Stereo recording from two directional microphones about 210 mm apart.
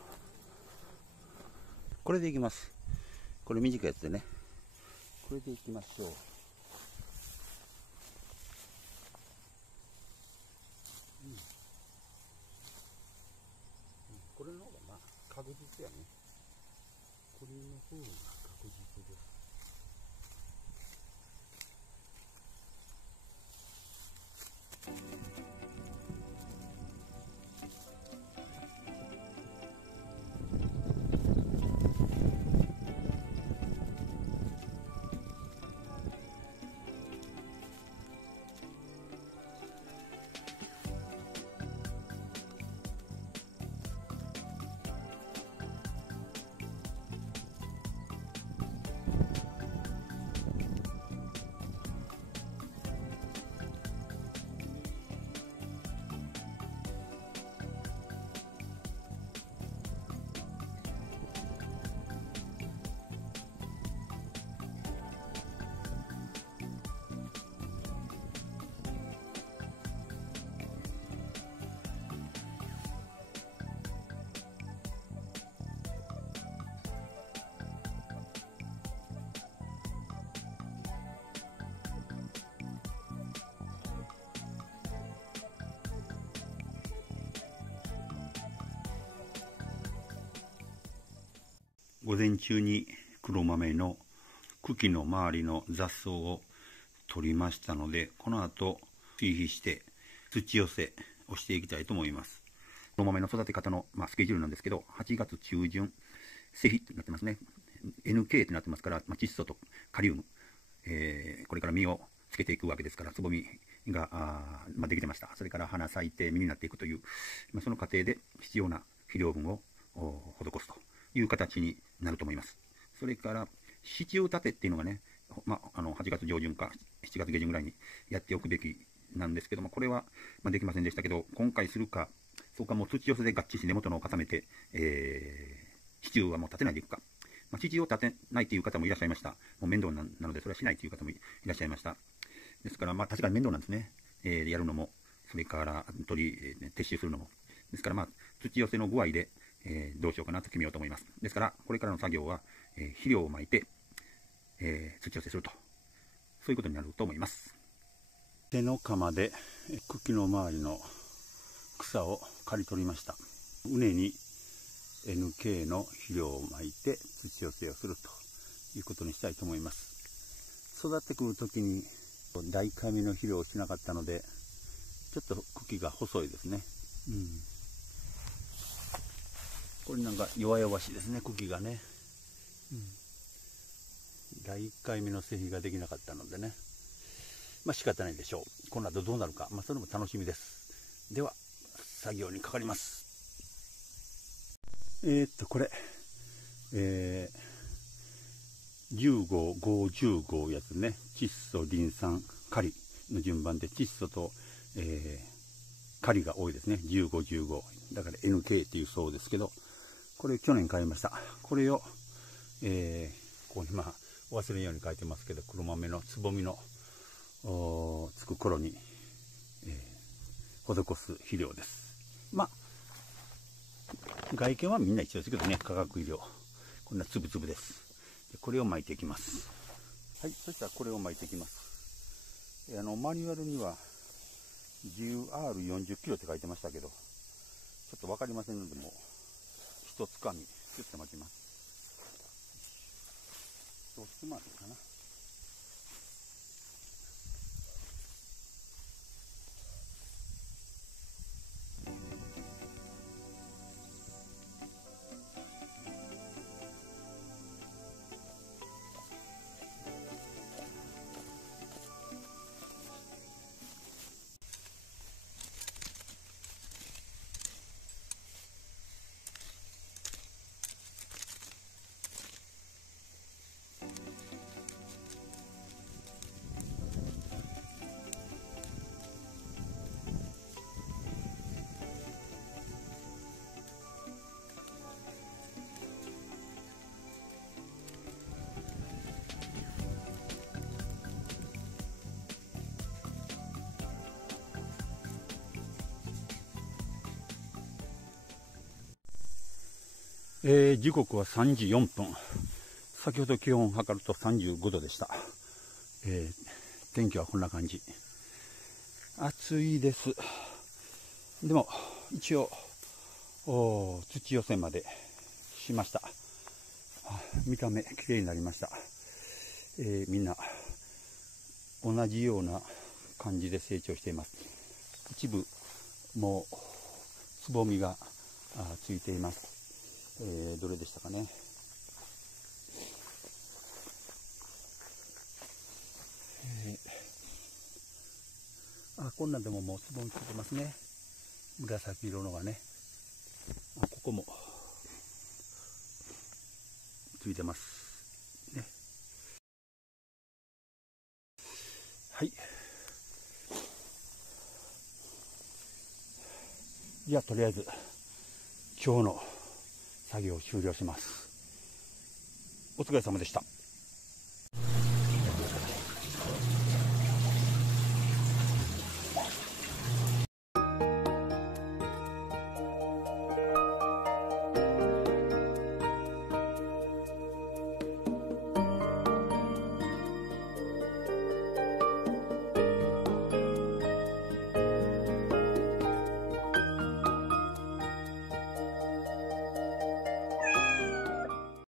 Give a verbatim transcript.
これでいきます。これ短いやつでね。これでいきましょう。うん、これの方がまあ確実やね。これの方が確実です。午前中に黒豆の茎の周りの雑草を取りましたので、この後追肥して土寄せをしていきたいと思います。黒豆の育て方の、まあ、スケジュールなんですけど、はちがつちゅうじゅん、施肥ってなってますね。エヌケー ってなってますから、まあ、窒素とカリウム、えー、これから実をつけていくわけですから、つぼみがあ、まあ、できてました。それから花咲いて実になっていくという、まあ、その過程で必要な肥料分を施すという形になると思います。それから支柱立てっていうのがね、まあ、あのはちがつじょうじゅんかしちがつげじゅんぐらいにやっておくべきなんですけども、これは、まあ、できませんでしたけど、今回するか、そうかもう土寄せで合致し根元のを固めて、えー、支柱はもう立てないでいくか、まあ、支柱を立てないという方もいらっしゃいました。もう面倒なのでそれはしないという方もいらっしゃいました。ですから、まあ、確かに面倒なんですね、えー、やるのも、それから取り、えー、撤収するのも。ですから、まあ、土寄せの具合で、えー、どうしようかなと決めようと思います。ですから、これからの作業は、えー、肥料をまいて、えー、土寄せすると、そういうことになると思います。手の鎌で茎の周りの草を刈り取りました。畝に エヌケー の肥料をまいて土寄せをするということにしたいと思います。育ってくるときにだいいっかいめの肥料をしなかったので、ちょっと茎が細いですね。うんこれなんか弱々しいですね、茎がね。うん、だいいっかいめの施肥ができなかったのでね。まあ仕方ないでしょう。この後どうなるか、まあそれも楽しみです。では、作業にかかります。えー、っと、これ、え じゅう号、ご、じゅう号やつね、窒素、リン酸、カリの順番で、窒素と、えー、カリが多いですね。じゅうご、じゅうご。だから エヌケー っていうそうですけど、これ去年買いました。これを、えー、ここにまあ、忘れんように書いてますけど、黒豆のつぼみのつく頃に、えー、施す肥料です。まあ、外見はみんな一緒ですけどね、化学肥料。こんなつぶつぶです。これを巻いていきます。はい、そしたらこれを巻いていきます。あのマニュアルには じゅうアールよんじゅっキロって書いてましたけど、ちょっと分かりませんので、もう一つかみ、キュッと巻きます。どうしてもあるかな。えー、時刻はさんじよんぷん。先ほど気温を測るとさんじゅうごどでした。えー、天気はこんな感じ。暑いです。でも、一応、土寄せまでしました。見た目、きれいになりました。えー、みんな、同じような感じで成長しています。一部、もう、つぼみがついています。えー、どれでしたかね。えー、あ、こんなんでももうつぼみついてますね。紫色のがね。あ、ここもついてますね。はい。じゃあとりあえず今日の作業を終了します。お疲れ様でした。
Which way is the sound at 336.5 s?
30° left (ahead or behind).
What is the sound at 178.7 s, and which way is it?
Walk, 15° right (ahead or behind).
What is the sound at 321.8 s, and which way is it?
Speech, centre (ahead or behind).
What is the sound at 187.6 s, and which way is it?
Speech, 5° left (ahead or behind).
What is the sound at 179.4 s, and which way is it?
Speech, centre (ahead or behind).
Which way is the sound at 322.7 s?
5° right (ahead or behind).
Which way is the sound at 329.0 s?
10° left (ahead or behind).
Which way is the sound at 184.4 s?
Centre (ahead or behind).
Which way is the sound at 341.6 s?
Centre (ahead or behind).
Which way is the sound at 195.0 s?
10° left (ahead or behind).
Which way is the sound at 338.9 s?
15° left (ahead or behind).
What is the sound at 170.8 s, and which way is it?
Cricket, 15° left (ahead or behind).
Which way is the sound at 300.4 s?
5° left (ahead or behind).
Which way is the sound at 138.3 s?
5° left (ahead or behind).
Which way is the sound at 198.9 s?
5° left (ahead or behind).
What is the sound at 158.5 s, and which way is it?
Speech, centre (ahead or behind).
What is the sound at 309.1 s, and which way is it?
Speech, 5° left (ahead or behind).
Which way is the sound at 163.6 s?
5° left (ahead or behind).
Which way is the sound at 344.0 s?
30° left (ahead or behind).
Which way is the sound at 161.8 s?
Centre (ahead or behind).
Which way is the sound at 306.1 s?
Centre (ahead or behind).